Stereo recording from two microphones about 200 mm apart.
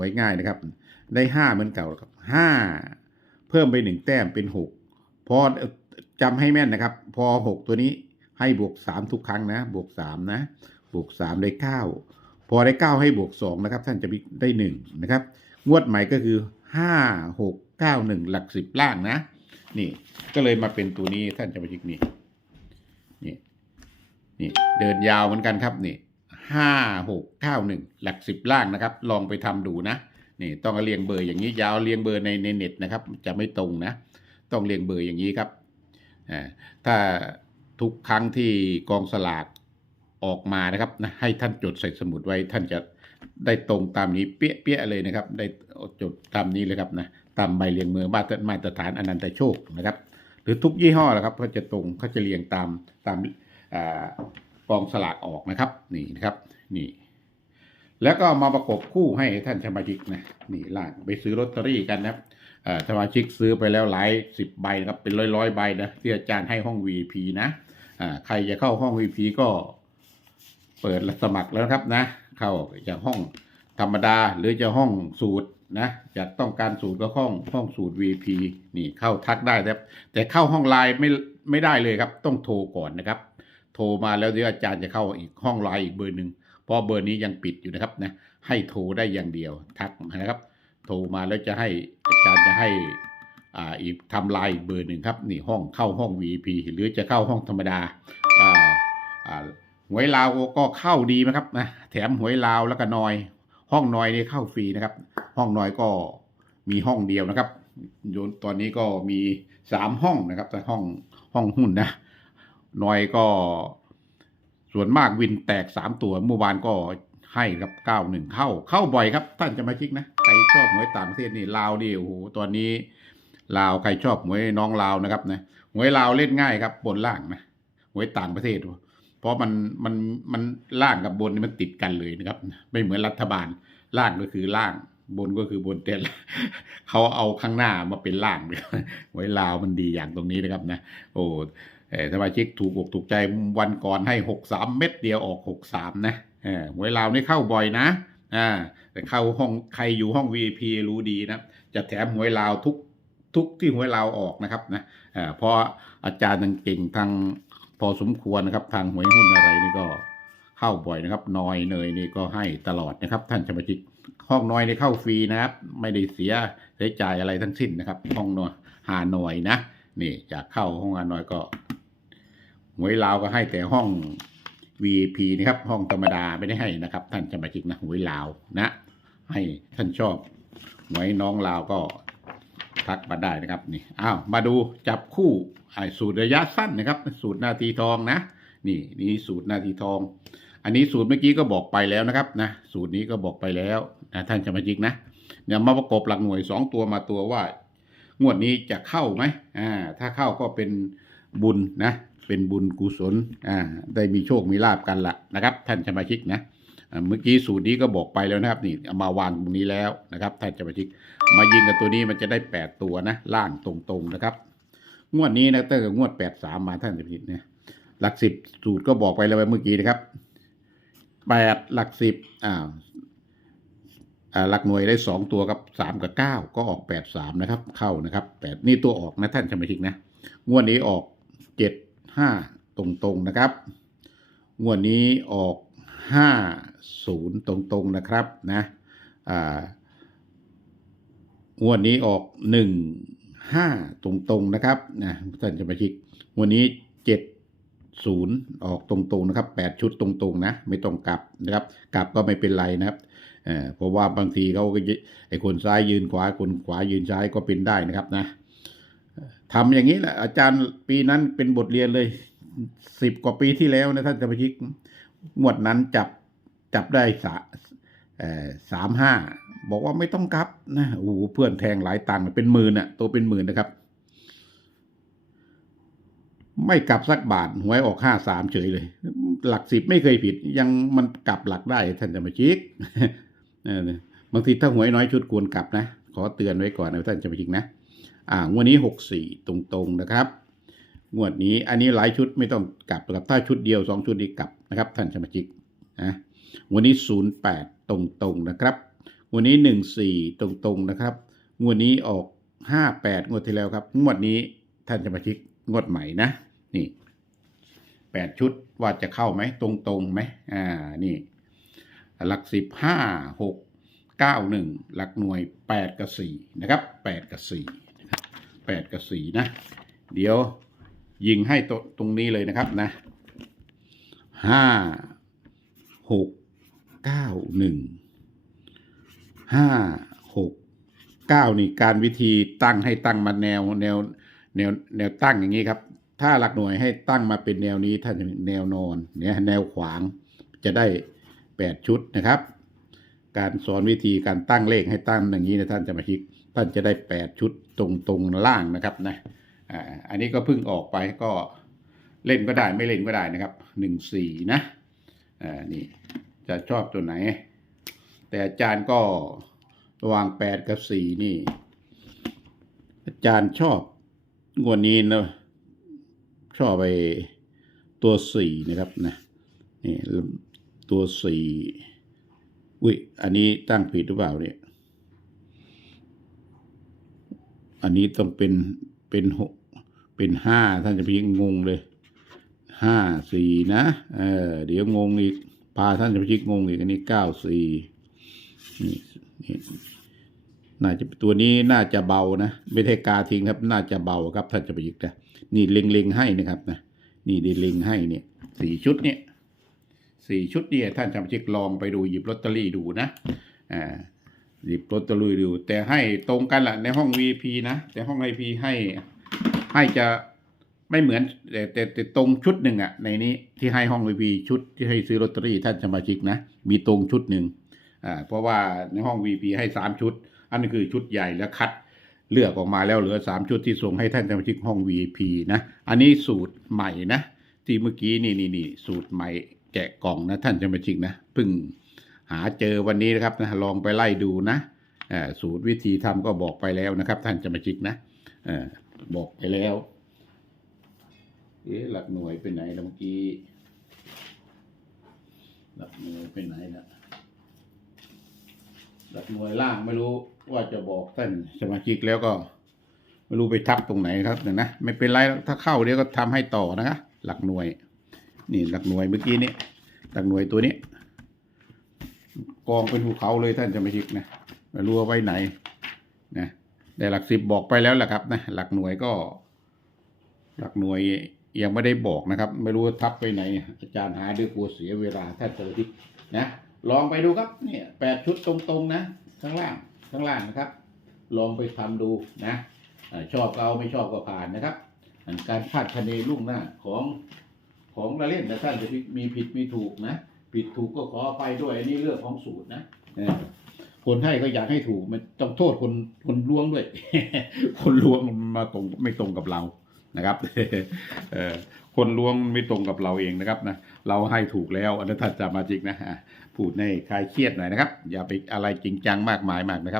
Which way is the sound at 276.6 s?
20° right (ahead or behind).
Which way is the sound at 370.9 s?
25° right (ahead or behind).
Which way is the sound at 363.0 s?
20° right (ahead or behind).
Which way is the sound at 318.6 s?
5° left (ahead or behind).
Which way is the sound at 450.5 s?
45° left (ahead or behind).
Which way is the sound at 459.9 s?
10° right (ahead or behind).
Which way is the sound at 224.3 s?
15° right (ahead or behind).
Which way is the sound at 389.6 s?
10° right (ahead or behind).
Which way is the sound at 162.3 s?
10° left (ahead or behind).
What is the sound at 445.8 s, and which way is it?
Mechanisms, 40° left (ahead or behind).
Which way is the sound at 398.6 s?
5° right (ahead or behind).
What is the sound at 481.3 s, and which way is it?
Speech, 50° left (ahead or behind).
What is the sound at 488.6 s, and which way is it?
Speech, 40° left (ahead or behind).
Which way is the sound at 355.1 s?
Centre (ahead or behind).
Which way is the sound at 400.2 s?
Centre (ahead or behind).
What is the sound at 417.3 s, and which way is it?
Speech, 20° right (ahead or behind).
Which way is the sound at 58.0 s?
10° right (ahead or behind).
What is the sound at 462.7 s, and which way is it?
Speech, 25° left (ahead or behind).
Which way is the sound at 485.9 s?
25° left (ahead or behind).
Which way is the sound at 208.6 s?
5° right (ahead or behind).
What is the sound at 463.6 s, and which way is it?
Speech, 15° left (ahead or behind).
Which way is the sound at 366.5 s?
25° right (ahead or behind).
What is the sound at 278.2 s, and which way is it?
Speech, 20° right (ahead or behind).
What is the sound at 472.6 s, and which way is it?
Speech, 15° left (ahead or behind).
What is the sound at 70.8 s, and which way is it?
Speech, 10° left (ahead or behind).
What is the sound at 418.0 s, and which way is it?
Speech, centre (ahead or behind).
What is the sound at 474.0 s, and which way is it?
Speech, 45° left (ahead or behind).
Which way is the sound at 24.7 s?
Centre (ahead or behind).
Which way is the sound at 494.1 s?
40° left (ahead or behind).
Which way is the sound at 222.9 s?
25° right (ahead or behind).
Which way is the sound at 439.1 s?
20° left (ahead or behind).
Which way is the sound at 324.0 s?
25° right (ahead or behind).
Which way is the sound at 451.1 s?
30° left (ahead or behind).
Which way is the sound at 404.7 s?
15° right (ahead or behind).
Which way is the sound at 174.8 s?
15° right (ahead or behind).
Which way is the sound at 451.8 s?
15° left (ahead or behind).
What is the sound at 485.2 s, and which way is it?
Speech, 35° left (ahead or behind).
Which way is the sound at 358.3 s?
5° right (ahead or behind).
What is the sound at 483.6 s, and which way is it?
Speech, 40° left (ahead or behind).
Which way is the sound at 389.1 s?
30° right (ahead or behind).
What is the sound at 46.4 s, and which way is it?
Speech, centre (ahead or behind).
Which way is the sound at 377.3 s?
35° right (ahead or behind).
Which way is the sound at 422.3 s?
15° right (ahead or behind).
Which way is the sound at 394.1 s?
30° right (ahead or behind).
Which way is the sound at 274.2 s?
20° right (ahead or behind).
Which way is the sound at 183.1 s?
5° left (ahead or behind).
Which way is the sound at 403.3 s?
10° right (ahead or behind).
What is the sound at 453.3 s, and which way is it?
Speech, 15° right (ahead or behind).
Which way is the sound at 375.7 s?
35° right (ahead or behind).